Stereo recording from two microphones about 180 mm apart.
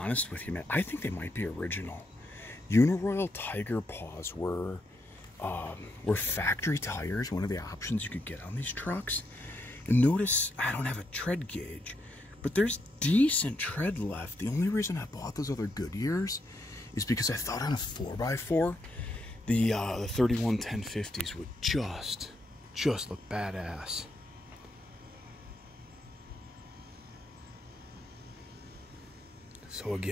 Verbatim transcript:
honest with you, man, I think they might be original. Uniroyal Tiger Paws were um, were factory tires, one of the options you could get on these trucks. And notice I don't have a tread gauge, but there's decent tread left. The only reason I bought those other Goodyears is because I thought on a four by four, the uh, the thirty-one ten fifties would just just look badass. So again,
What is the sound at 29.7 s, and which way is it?
Speech, 5° right (ahead or behind).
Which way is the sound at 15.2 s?
20° left (ahead or behind).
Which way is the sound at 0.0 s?
10° left (ahead or behind).